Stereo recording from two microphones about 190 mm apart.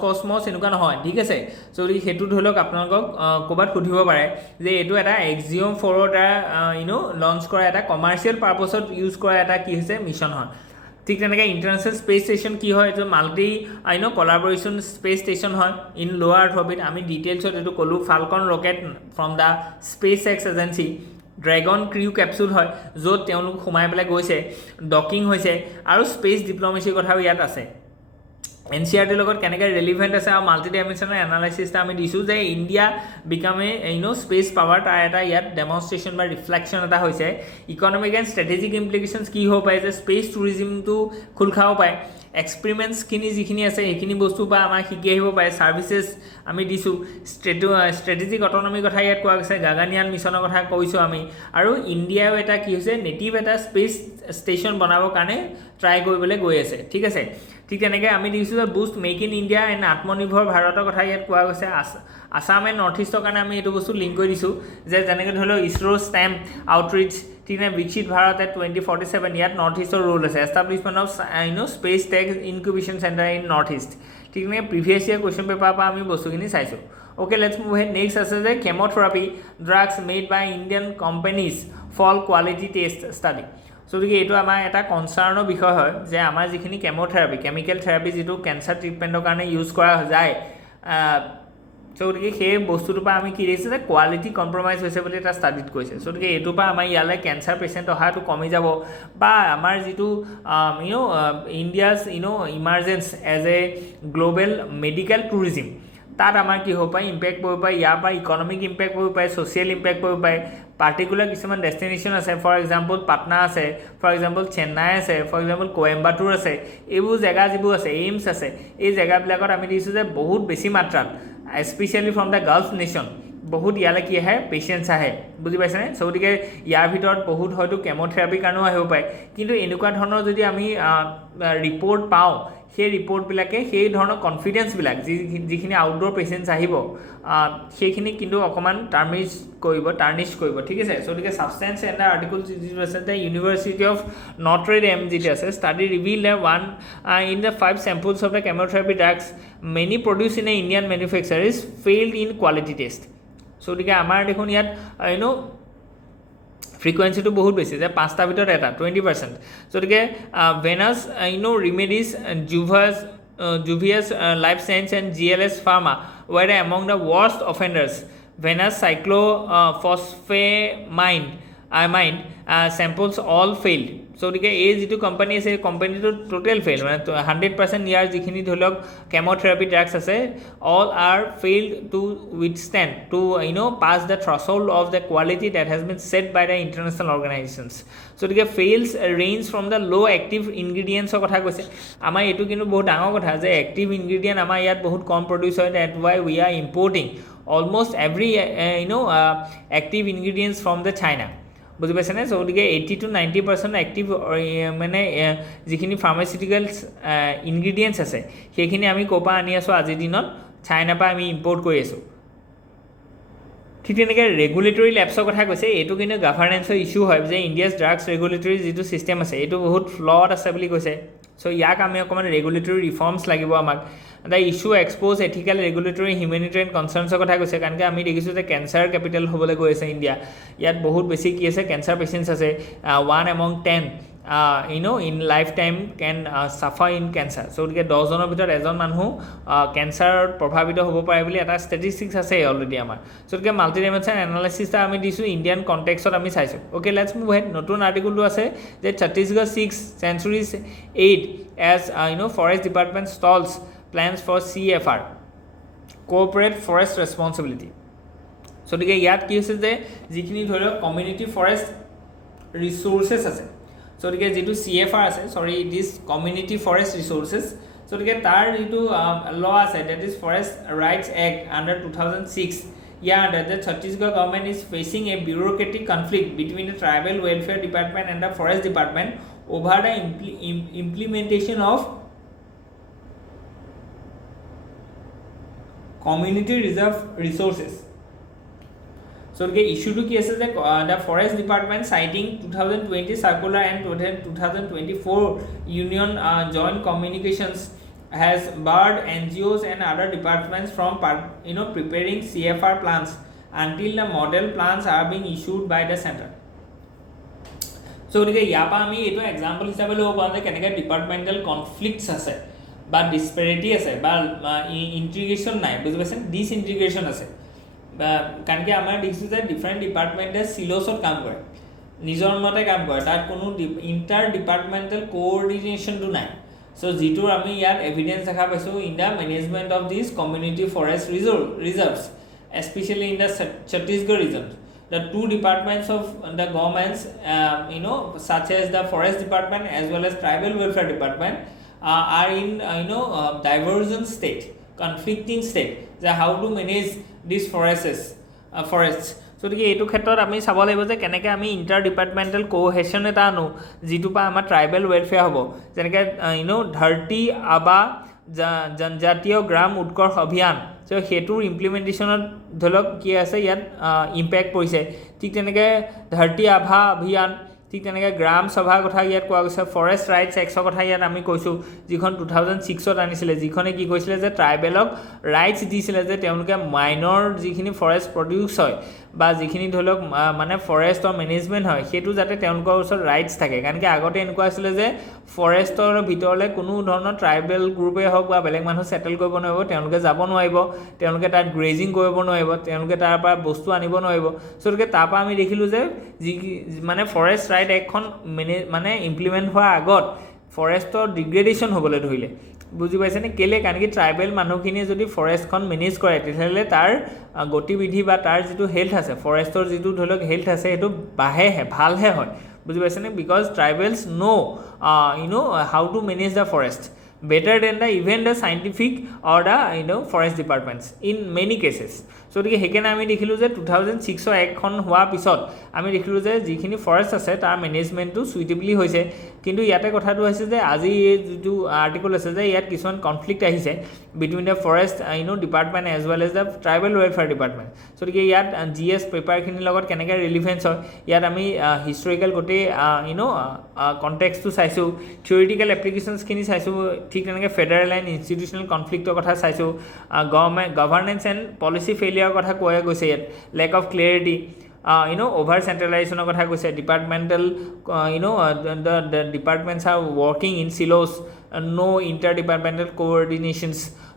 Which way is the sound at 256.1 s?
20° left (ahead or behind).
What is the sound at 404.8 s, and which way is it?
Speech, 15° left (ahead or behind).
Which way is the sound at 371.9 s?
15° left (ahead or behind).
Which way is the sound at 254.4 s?
Centre (ahead or behind).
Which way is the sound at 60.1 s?
20° left (ahead or behind).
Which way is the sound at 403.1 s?
55° left (ahead or behind).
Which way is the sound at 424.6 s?
15° left (ahead or behind).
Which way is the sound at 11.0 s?
15° left (ahead or behind).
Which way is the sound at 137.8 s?
55° left (ahead or behind).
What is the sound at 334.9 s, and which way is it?
A man's voice, 30° left (ahead or behind).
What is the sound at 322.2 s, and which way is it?
Speech, 30° left (ahead or behind).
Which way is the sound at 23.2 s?
25° left (ahead or behind).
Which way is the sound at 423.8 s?
60° left (ahead or behind).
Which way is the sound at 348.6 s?
25° left (ahead or behind).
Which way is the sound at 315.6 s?
30° left (ahead or behind).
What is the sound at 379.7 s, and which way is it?
Speech, 15° left (ahead or behind).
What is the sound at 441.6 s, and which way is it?
A man's voice, 15° left (ahead or behind).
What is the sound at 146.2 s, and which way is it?
Speech, 10° left (ahead or behind).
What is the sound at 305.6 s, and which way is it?
Speech, 30° left (ahead or behind).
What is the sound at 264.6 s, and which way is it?
Speech, 25° left (ahead or behind).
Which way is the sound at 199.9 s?
Centre (ahead or behind).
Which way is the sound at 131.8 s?
10° left (ahead or behind).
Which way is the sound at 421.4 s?
15° left (ahead or behind).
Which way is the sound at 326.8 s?
25° left (ahead or behind).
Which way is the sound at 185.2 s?
Centre (ahead or behind).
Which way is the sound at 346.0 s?
25° left (ahead or behind).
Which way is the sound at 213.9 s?
5° left (ahead or behind).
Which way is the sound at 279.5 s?
25° left (ahead or behind).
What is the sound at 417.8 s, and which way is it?
Speech, 15° left (ahead or behind).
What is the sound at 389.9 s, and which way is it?
Speech, 15° left (ahead or behind).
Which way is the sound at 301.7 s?
25° left (ahead or behind).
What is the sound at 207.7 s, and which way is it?
Speech, centre (ahead or behind).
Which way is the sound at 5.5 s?
20° left (ahead or behind).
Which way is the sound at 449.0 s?
15° left (ahead or behind).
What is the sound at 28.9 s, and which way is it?
Speech, 20° left (ahead or behind).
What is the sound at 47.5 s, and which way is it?
Speech, 20° left (ahead or behind).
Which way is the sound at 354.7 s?
5° left (ahead or behind).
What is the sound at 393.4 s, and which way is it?
Speech, 15° left (ahead or behind).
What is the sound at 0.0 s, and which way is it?
A woman's voice, 20° left (ahead or behind).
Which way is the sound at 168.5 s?
Centre (ahead or behind).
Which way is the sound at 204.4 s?
60° left (ahead or behind).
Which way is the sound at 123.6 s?
10° left (ahead or behind).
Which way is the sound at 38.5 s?
20° left (ahead or behind).